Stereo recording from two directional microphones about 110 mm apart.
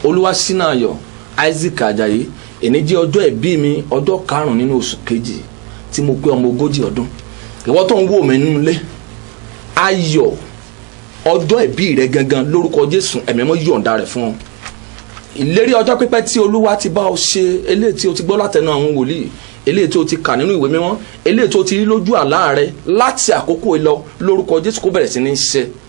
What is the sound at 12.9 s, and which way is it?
Speech, 15° right (ahead or behind).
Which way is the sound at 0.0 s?
15° right (ahead or behind).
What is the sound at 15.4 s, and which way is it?
A man's voice, 15° right (ahead or behind).